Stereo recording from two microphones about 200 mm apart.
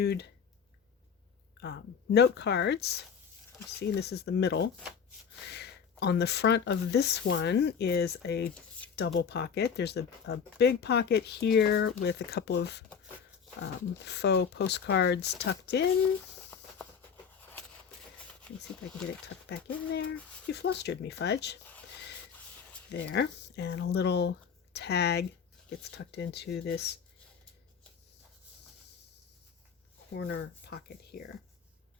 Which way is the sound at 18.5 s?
5° left (ahead or behind).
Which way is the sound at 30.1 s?
60° left (ahead or behind).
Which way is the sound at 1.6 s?
60° left (ahead or behind).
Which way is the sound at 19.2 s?
55° left (ahead or behind).